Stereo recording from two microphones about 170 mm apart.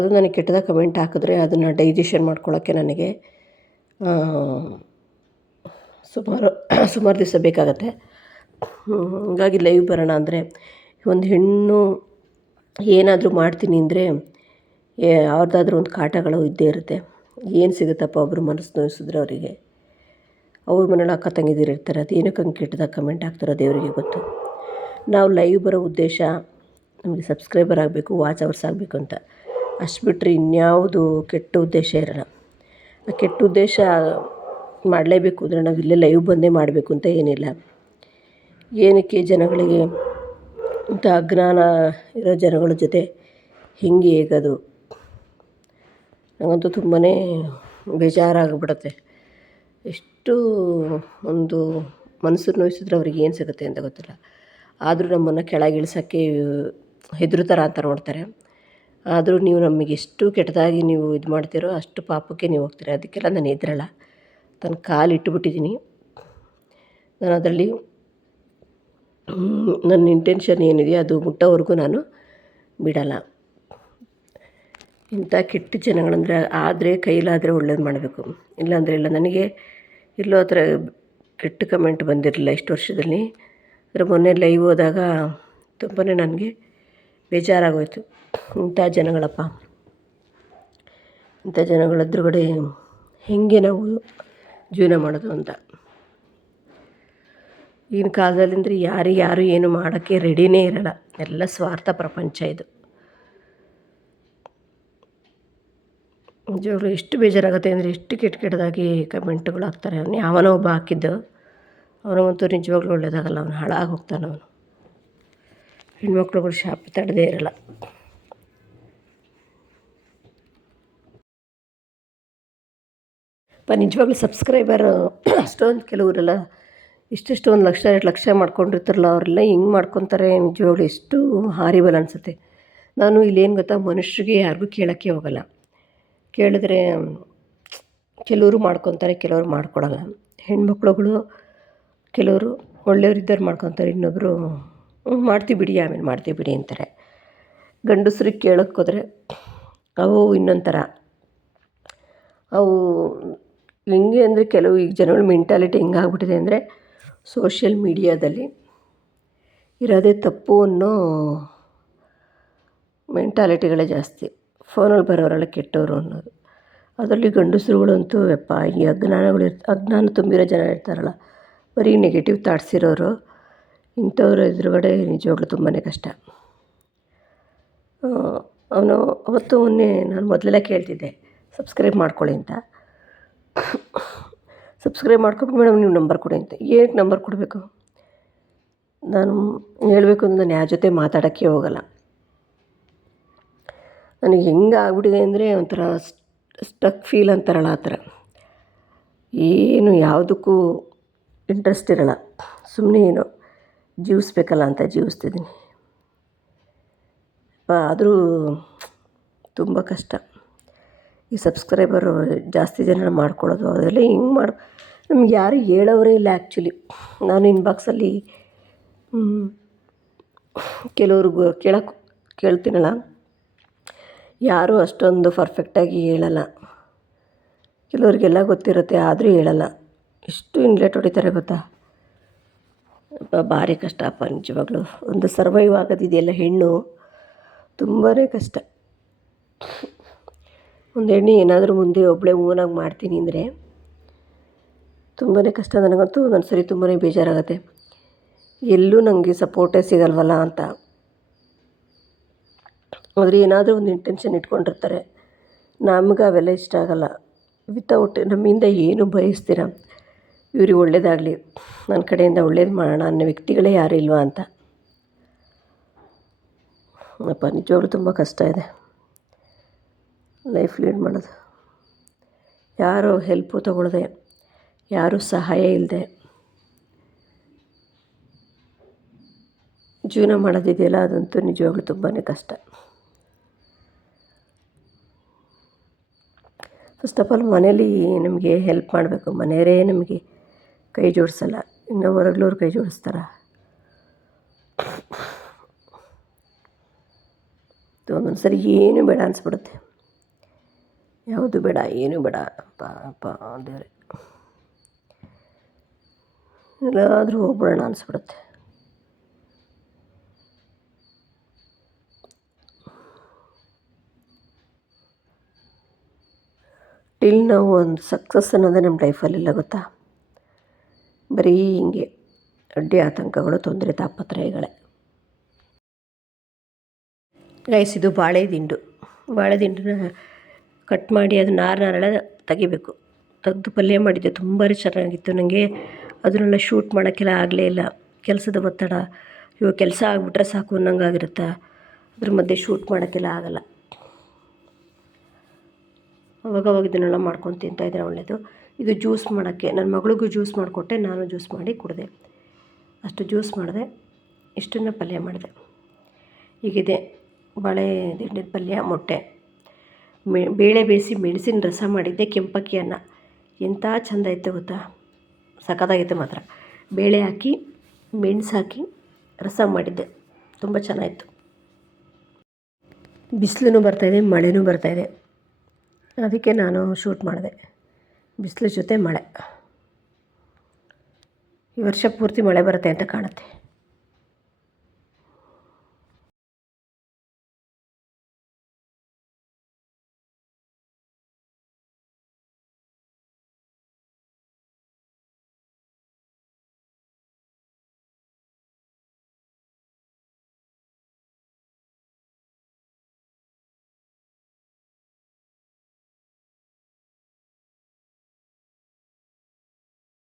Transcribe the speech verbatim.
ಅದು ನನಗೆ ಕೆಟ್ಟದಾಗ ಕಮೆಂಟ್ ಹಾಕಿದ್ರೆ ಅದನ್ನು ಡೈಜೆಷನ್ ಮಾಡ್ಕೊಳ್ಳೋಕ್ಕೆ ನನಗೆ ಸುಮಾರು ಸುಮಾರು ದಿವಸ ಬೇಕಾಗತ್ತೆ. ಹಾಗಾಗಿ ಲೈವ್ ಬರೋಣ ಅಂದರೆ ಒಂದು ಹೆಣ್ಣು ಏನಾದರೂ ಮಾಡ್ತೀನಿ ಅಂದರೆ ಅವ್ರದ್ದಾದ್ರೂ ಒಂದು ಕಾಟಗಳು ಇದ್ದೇ ಇರುತ್ತೆ. ಏನು ಸಿಗುತ್ತಪ್ಪ ಒಬ್ಬರು ಮನಸ್ಸು ನೋಯಿಸಿದ್ರೆ ಅವರಿಗೆ, ಅವ್ರ ಮನೇಲಿ ಅಕ್ಕ ತಂಗಿದಿರು ಇರ್ತಾರೆ, ಅದೇನಕ್ಕೆ ಹಂಗೆ ಕೆಟ್ಟದಾಗ ಕಮೆಂಟ್ ಹಾಕ್ತಾರೋ ದೇವರಿಗೆ ಗೊತ್ತು. ನಾವು ಲೈವ್ ಬರೋ ಉದ್ದೇಶ ನಮಗೆ ಸಬ್ಸ್ಕ್ರೈಬರ್ ಆಗಬೇಕು, ವಾಚ್ ಅವರ್ಸ್ ಆಗಬೇಕು ಅಂತ. ಅಷ್ಟು ಬಿಟ್ಟರೆ ಇನ್ಯಾವುದು ಕೆಟ್ಟ ಉದ್ದೇಶ ಇರೋಲ್ಲ. ಆ ಕೆಟ್ಟ ಉದ್ದೇಶ ಮಾಡಲೇಬೇಕು ಅಂದರೆ ನಾವು ಇಲ್ಲೇ ಲೈವ್ ಬಂದೇ ಮಾಡಬೇಕು ಅಂತ ಏನಿಲ್ಲ. ಏನಕ್ಕೆ ಜನಗಳಿಗೆ ಇಂಥ ಅಜ್ಞಾನ ಇರೋ ಜನಗಳ ಜೊತೆ ಹೆಂಗೆ ಹೇಗೋದು, ನನಗಂತೂ ತುಂಬಾ ಬೇಜಾರಾಗಿಬಿಡುತ್ತೆ. ಎಷ್ಟು ಒಂದು ಮನಸ್ಸು ನೋಯಿಸಿದ್ರೆ ಅವ್ರಿಗೆ ಏನು ಸಿಗುತ್ತೆ ಅಂತ ಗೊತ್ತಿಲ್ಲ. ಆದರೂ ನಮ್ಮನ್ನು ಕೆಳಗಿಳಿಸೋಕ್ಕೆ ಹೆದ್ರು ಥರ ಅಂತ ನೋಡ್ತಾರೆ. ಆದರೂ ನೀವು ನಮಗೆ ಎಷ್ಟು ಕೆಟ್ಟದಾಗಿ ನೀವು ಇದು ಮಾಡ್ತೀರೋ ಅಷ್ಟು ಪಾಪಕ್ಕೆ ನೀವು ಹೋಗ್ತೀರ. ಅದಕ್ಕೆಲ್ಲ ನಾನು ಹೆದ್ರಲ್ಲ, ತನ್ನ ಕಾಲು ಇಟ್ಟುಬಿಟ್ಟಿದ್ದೀನಿ. ನಾನು ಅದರಲ್ಲಿ ನನ್ನ ಇಂಟೆನ್ಷನ್ ಏನಿದೆಯೋ ಅದು ಮುಟ್ಟೋವರೆಗೂ ನಾನು ಬಿಡಲ್ಲ. ಇಂಥ ಕೆಟ್ಟ ಜನಗಳಂದರೆ ಆದರೆ ಕೈಲಾದರೆ ಒಳ್ಳೇದು ಮಾಡಬೇಕು, ಇಲ್ಲಾಂದರೆ ಇಲ್ಲ. ನನಗೆ ಎಲ್ಲೋ ಆ ಥರ ಕೆಟ್ಟ ಕಮೆಂಟ್ ಬಂದಿರಲಿಲ್ಲ ಇಷ್ಟು ವರ್ಷದಲ್ಲಿ. ಆದರೆ ಮೊನ್ನೆ ಲೈವ್ ಹೋದಾಗ ತುಂಬಾ ನನಗೆ ಬೇಜಾರಾಗೋಯ್ತು. ಇಂಥ ಜನಗಳಪ್ಪ, ಇಂಥ ಜನಗಳ ಎದುರುಗಡೆ ಹೇಗೆ ನಾವು ಜೀವನ ಮಾಡೋದು ಅಂತ. ಈಗಿನ ಕಾಲದಲ್ಲಿ ಅಂದರೆ ಯಾರಿಗೆ ಯಾರು ಏನು ಮಾಡೋಕ್ಕೆ ರೆಡಿನೇ ಇರೋಲ್ಲ. ಎಲ್ಲ ಸ್ವಾರ್ಥ ಪ್ರಪಂಚ ಇದು. ನಿಜವಾಗ್ಲೂ ಎಷ್ಟು ಬೇಜಾರಾಗುತ್ತೆ ಅಂದರೆ ಎಷ್ಟು ಕೆಟ್ಟ ಕೆಟ್ಟದಾಗಿ ಕಮೆಂಟ್ಗಳು ಹಾಕ್ತಾರೆ. ಅವನು ಯಾವನೋ ಒಬ್ಬ ಹಾಕಿದ್ದು, ಅವನಿಗಂತೂ ನಿಜವಾಗ್ಲೂ ಒಳ್ಳೆಯದಾಗಲ್ಲ, ಅವನು ಹಾಳಾಗಿ ಹೋಗ್ತಾನೆ. ಅವನು ಹೆಣ್ಮಕ್ಳುಗಳು ಶಾಪ ತಡದೇ ಇರಲ್ಲ. ಪ ನಿಜವಾಗ್ಲೂ ಸಬ್ಸ್ಕ್ರೈಬರ್ ಅಷ್ಟೊಂದು ಕೆಲವರೆಲ್ಲ ಇಷ್ಟಿಷ್ಟು ಒಂದು ಲಕ್ಷ ಎರಡು ಲಕ್ಷ ಮಾಡ್ಕೊಂಡಿರ್ತಾರಲ್ಲ, ಅವರೆಲ್ಲ ಹೆಂಗೆ ಮಾಡ್ಕೊತಾರೆ ನಿಜವಾಗ್ಲೂ ಎಷ್ಟು ಹಾರಿಬಲ್ ಅನಿಸುತ್ತೆ. ನಾನು ಇಲ್ಲೇನು ಗೊತ್ತಾ, ಮನುಷ್ಯರಿಗೆ ಯಾರಿಗೂ ಕೇಳೋಕ್ಕೆ ಹೋಗಲ್ಲ. ಕೇಳಿದ್ರೆ ಕೆಲವರು ಮಾಡ್ಕೊತಾರೆ, ಕೆಲವರು ಮಾಡ್ಕೊಡಲ್ಲ. ಹೆಣ್ಮಕ್ಳುಗಳು ಕೆಲವರು ಒಳ್ಳೆಯವರಿದ್ದಾರೆ ಮಾಡ್ಕೊತಾರೆ, ಇನ್ನೊಬ್ಬರು ಮಾಡ್ತೀವಿ ಬಿಡಿ ಆಮೇಲೆ ಮಾಡ್ತೀವಿ ಬಿಡಿ ಅಂತಾರೆ. ಗಂಡಸ್ರಿಗೆ ಕೇಳೋಕ್ಕೆ ಹೋದರೆ ಅವು ಇನ್ನೊಂದು ಥರ. ಅವು ಹೆಂಗೆ ಅಂದರೆ ಕೆಲವು ಈಗ ಜನಗಳ ಮೆಂಟಾಲಿಟಿ ಹೆಂಗಾಗ್ಬಿಟ್ಟಿದೆ ಅಂದರೆ ಸೋಷಿಯಲ್ ಮೀಡಿಯಾದಲ್ಲಿ ಇರೋದೇ ತಪ್ಪು ಅನ್ನೋ ಮೆಂಟಾಲಿಟಿಗಳೇ ಜಾಸ್ತಿ. ಫೋನಲ್ಲಿ ಬರೋರೆಲ್ಲ ಕೆಟ್ಟವರು ಅನ್ನೋದು. ಅದರಲ್ಲಿ ಗಂಡಸರುಗಳಂತೂ ಯಪ್ಪ ಈ ಅಜ್ಞಾನಗಳು ಇರ್ತ ಅಜ್ಞಾನ ತುಂಬಿರೋ ಜನ ಇರ್ತಾರಲ್ಲ, ಬರೀ ನೆಗೆಟಿವ್ ಥಾಟ್ಸ್ ಇರೋರು, ಇಂಥವ್ರ ಎದುರುಗಡೆ ನಿಜವಾಗ್ಲೂ ತುಂಬಾ ಕಷ್ಟ. ಅವನು ಅವತ್ತು ಮೊನ್ನೆ ನಾನು ಮೊದಲೆಲ್ಲ ಕೇಳ್ತಿದ್ದೆ ಸಬ್ಸ್ಕ್ರೈಬ್ ಮಾಡ್ಕೊಳ್ಳಿ ಅಂತ. ಸಬ್ಸ್ಕ್ರೈಬ್ ಮಾಡ್ಕೊಂಡು ಮೇಡಮ್ ನೀವು ನಂಬರ್ ಕೊಡಿ ಅಂತ. ಏನಕ್ಕೆ ನಂಬರ್ ಕೊಡಬೇಕು? ನಾನು ಹೇಳಬೇಕು ಅಂದರೆ ನಾನು ಯಾರ ಜೊತೆ ಮಾತಾಡೋಕ್ಕೆ ಹೋಗಲ್ಲ. ನನಗೆ ಹೆಂಗೆ ಆಗ್ಬಿಟ್ಟಿದೆ ಅಂದರೆ ಒಂಥರ ಸ್ಟಕ್ ಫೀಲ್ ಅಂತಾರಲ್ಲ ಆ ಥರ. ಏನು ಯಾವುದಕ್ಕೂ ಇಂಟ್ರೆಸ್ಟ್ ಇರೋಲ್ಲ, ಸುಮ್ಮನೆ ಏನೋ ಜೀವಿಸ್ಬೇಕಲ್ಲ ಅಂತ ಜೀವಿಸ್ತಿದ್ದೀನಿ. ಆದರೂ ತುಂಬ ಕಷ್ಟ. ಈ ಸಬ್ಸ್ಕ್ರೈಬರು ಜಾಸ್ತಿ ಜನ ಮಾಡ್ಕೊಳ್ಳೋದು ಅದೆಲ್ಲ ಹೆಂಗೆ ಮಾಡಿ ನಮ್ಗೆ ಯಾರು ಹೇಳೋರೇ ಇಲ್ಲ ಆ್ಯಕ್ಚುಲಿ. ನಾನು ಇನ್ಬಾಕ್ಸಲ್ಲಿ ಕೆಲವ್ರಿಗೂ ಕೇಳಕ್ಕೆ ಕೇಳ್ತೀನಲ್ಲ, ಯಾರೂ ಅಷ್ಟೊಂದು ಪರ್ಫೆಕ್ಟಾಗಿ ಹೇಳಲ್ಲ. ಕೆಲವ್ರಿಗೆಲ್ಲ ಗೊತ್ತಿರುತ್ತೆ ಆದರೂ ಹೇಳಲ್ಲ. ಎಷ್ಟು ಇನ್ಲೆಟ್ ಹೊಡಿತಾರೆ ಗೊತ್ತಾ? ಭಾರಿ ಕಷ್ಟಪ್ಪ ನಿಜವಾಗ್ಲೂ. ಒಂದು ಸರ್ವೈವ್ ಆಗೋದಿದೆಯಲ್ಲ ಹೆಣ್ಣು, ತುಂಬಾ ಕಷ್ಟ. ಒಂದು ಹೆಣ್ಣು ಏನಾದರೂ ಮುಂದೆ ಒಬ್ಬಳೇ ಓನಾಗಿ ಮಾಡ್ತೀನಿ ಅಂದರೆ ತುಂಬಾ ಕಷ್ಟ. ನನಗಂತೂ ಒಂದೊಂದು ಸರಿ ತುಂಬಾ ಬೇಜಾರಾಗುತ್ತೆ, ಎಲ್ಲೂ ನನಗೆ ಸಪೋರ್ಟೇ ಸಿಗಲ್ವಲ್ಲ ಅಂತ. ಆದರೆ ಏನಾದರೂ ಒಂದು ಇಂಟೆನ್ಷನ್ ಇಟ್ಕೊಂಡಿರ್ತಾರೆ. ನಮ್ಗೆ ಅವೆಲ್ಲ ಇಷ್ಟ ಆಗಲ್ಲ. ವಿತೌಟ್ ನಮ್ಮಿಂದ ಏನು ಬಯಸ್ತೀರ, ಇವ್ರಿಗೆ ಒಳ್ಳೇದಾಗಲಿ, ನನ್ನ ಕಡೆಯಿಂದ ಒಳ್ಳೇದು ಮಾಡೋಣ ಅನ್ನೋ ವ್ಯಕ್ತಿಗಳೇ ಯಾರೂ ಇಲ್ವಾ ಅಂತ. ಅಪ್ಪ ನಿಜವಾಗ್ಲೂ ತುಂಬ ಕಷ್ಟ ಇದೆ ಲೈಫ್ ಲೀಡ್ ಮಾಡೋದು. ಯಾರೂ ಹೆಲ್ಪು ತೊಗೊಳ್ಳದೆ, ಯಾರೂ ಸಹಾಯ ಇಲ್ಲದೆ ಜೀವನ ಮಾಡೋದಿದೆಯಲ್ಲ, ಅದಂತೂ ನಿಜವಾಗ್ಲೂ ತುಂಬಾ ಕಷ್ಟ. ಫಸ್ಟ್ ಆಫ್ ಆಲ್ ಮನೇಲಿ ನಮಗೆ ಹೆಲ್ಪ್ ಮಾಡಬೇಕು. ಮನೆಯವರೇ ನಮಗೆ ಕೈ ಜೋಡಿಸಲ್ಲ, ಇನ್ನು ಹೊರಗ್ಲವ್ರು ಕೈ ಜೋಡಿಸ್ತಾರೆ. ಒಂದೊಂದು ಸರಿ ಏನೂ ಬೇಡ ಅನಿಸ್ಬಿಡುತ್ತೆ. ಯಾವುದು ಬೇಡ, ಏನೂ ಬೇಡ ಪಾಪ ದೇವ್ರೆ, ಎಲ್ಲಾದರೂ ಹೋಗ್ಬಿಡೋಣ ಅನಿಸ್ಬಿಡುತ್ತೆ. ಟಿಲ್ ನಾವು ಒಂದು ಸಕ್ಸಸ್ ಅನ್ನೋದೇ ನಮ್ಮ ಲೈಫಲ್ಲಿಲ್ಲ ಗೊತ್ತಾ. ಬರೀ ಹಿಂಗೆ ಅಡ್ಡಿ ಆತಂಕಗಳು, ತೊಂದರೆ, ತಾಪತ್ರಯಗಳೇ. ಗೈಸ್, ಇದು ಬಾಳೆ ದಿಂಡು. ಬಾಳೆ ದಿಂಡನ್ನ ಕಟ್ ಮಾಡಿ ಅದು ನಾರು ನಾರೆಲ್ಲ ತೆಗಿಬೇಕು. ತೆಗೆದು ಪಲ್ಯ ಮಾಡಿದ್ದೆ, ತುಂಬ ಚೆನ್ನಾಗಿತ್ತು. ನನಗೆ ಅದನ್ನೆಲ್ಲ ಶೂಟ್ ಮಾಡೋಕ್ಕೆಲ್ಲ ಆಗಲೇ ಇಲ್ಲ. ಕೆಲಸದ ಒತ್ತಡ, ಇವಾಗ ಕೆಲಸ ಆಗಿಬಿಟ್ರೆ ಸಾಕು ಅನ್ನೋಂಗಾಗಿರುತ್ತೆ. ಅದ್ರ ಮಧ್ಯೆ ಶೂಟ್ ಮಾಡೋಕ್ಕೆಲ್ಲ ಆಗಲ್ಲ. ಅವಾಗವಾಗ ಇದನ್ನೆಲ್ಲ ಮಾಡ್ಕೊಂಡು ತಿಂತಾಯಿದ್ರೆ ಒಳ್ಳೆಯದು. ಇದು ಜ್ಯೂಸ್ ಮಾಡೋಕ್ಕೆ ನನ್ನ ಮಗಳಿಗೂ ಜ್ಯೂಸ್ ಮಾಡಿಕೊಟ್ಟೆ, ನಾನು ಜ್ಯೂಸ್ ಮಾಡಿ ಕುಡಿದೆ. ಅಷ್ಟು ಜ್ಯೂಸ್ ಮಾಡಿದೆ, ಇಷ್ಟನ್ನು ಪಲ್ಯ ಮಾಡಿದೆ. ಹೀಗಿದೆ ಬಾಳೆ ದಿಂಡಿನ ಪಲ್ಯ, ಮೊಟ್ಟೆ, ಮೆ ಬೇಳೆ ಬೇಯಿಸಿ ಮೆಣಸಿನ ರಸ ಮಾಡಿದ್ದೆ, ಕೆಂಪಕ್ಕಿ ಅನ್ನ. ಎಂಥ ಚೆಂದ ಇತ್ತು ಗೊತ್ತಾ, ಸಖತ್ತಾಗಿತ್ತು ಮಾತ್ರ. ಬೇಳೆ ಹಾಕಿ ಮೆಣಸು ಹಾಕಿ ರಸ ಮಾಡಿದ್ದೆ, ತುಂಬ ಚೆನ್ನಾಗಿತ್ತು. ಬಿಸಿಲು ಬರ್ತಾಯಿದೆ, ಮಳೆನೂ ಬರ್ತಾಯಿದೆ, ಅದಕ್ಕೆ ನಾನು ಶೂಟ್ ಮಾಡಿದೆ. ಬಿಸಿಲು ಜೊತೆ ಮಳೆ. ಈ ವರ್ಷ ಪೂರ್ತಿ ಮಳೆ ಬರುತ್ತೆ ಅಂತ ಕಾಣುತ್ತೆ.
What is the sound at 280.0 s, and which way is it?
A woman's voice, 5° right (ahead or behind).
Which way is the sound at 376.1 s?
15° left (ahead or behind).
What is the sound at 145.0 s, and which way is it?
Speech, centre (ahead or behind).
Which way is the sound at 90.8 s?
25° left (ahead or behind).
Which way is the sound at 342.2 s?
10° left (ahead or behind).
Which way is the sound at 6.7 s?
10° left (ahead or behind).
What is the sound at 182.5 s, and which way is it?
Speech, 10° right (ahead or behind).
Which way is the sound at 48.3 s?
Centre (ahead or behind).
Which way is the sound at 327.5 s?
5° right (ahead or behind).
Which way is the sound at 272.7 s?
15° right (ahead or behind).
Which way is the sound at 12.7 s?
5° left (ahead or behind).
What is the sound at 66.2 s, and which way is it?
Burping, 15° left (ahead or behind).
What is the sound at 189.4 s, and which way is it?
A woman's voice, 20° left (ahead or behind).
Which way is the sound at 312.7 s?
25° left (ahead or behind).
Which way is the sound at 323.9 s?
5° right (ahead or behind).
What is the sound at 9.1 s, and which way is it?
A woman's voice, 20° left (ahead or behind).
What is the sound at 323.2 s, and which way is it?
Speech, 15° left (ahead or behind).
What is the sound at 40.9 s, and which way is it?
A woman's voice, 5° left (ahead or behind).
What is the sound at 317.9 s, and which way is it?
Speech, 10° right (ahead or behind).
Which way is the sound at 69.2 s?
5° left (ahead or behind).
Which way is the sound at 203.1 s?
10° right (ahead or behind).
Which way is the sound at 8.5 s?
10° left (ahead or behind).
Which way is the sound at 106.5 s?
Centre (ahead or behind).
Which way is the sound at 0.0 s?
15° left (ahead or behind).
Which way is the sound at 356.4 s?
15° left (ahead or behind).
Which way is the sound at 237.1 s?
20° right (ahead or behind).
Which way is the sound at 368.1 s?
Centre (ahead or behind).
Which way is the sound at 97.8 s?
5° right (ahead or behind).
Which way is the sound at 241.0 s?
5° right (ahead or behind).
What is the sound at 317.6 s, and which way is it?
Speech, 15° left (ahead or behind).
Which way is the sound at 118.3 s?
5° left (ahead or behind).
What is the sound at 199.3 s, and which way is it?
A woman's voice, 10° right (ahead or behind).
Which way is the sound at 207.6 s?
10° right (ahead or behind).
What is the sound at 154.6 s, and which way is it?
A woman's voice, centre (ahead or behind).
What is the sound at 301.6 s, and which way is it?
Speech, 10° right (ahead or behind).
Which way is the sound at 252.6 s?
35° right (ahead or behind).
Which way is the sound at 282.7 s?
Centre (ahead or behind).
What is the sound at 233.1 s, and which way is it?
Speech, 10° right (ahead or behind).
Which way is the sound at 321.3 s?
15° left (ahead or behind).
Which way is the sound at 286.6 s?
10° right (ahead or behind).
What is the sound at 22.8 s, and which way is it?
A woman's voice, 10° left (ahead or behind).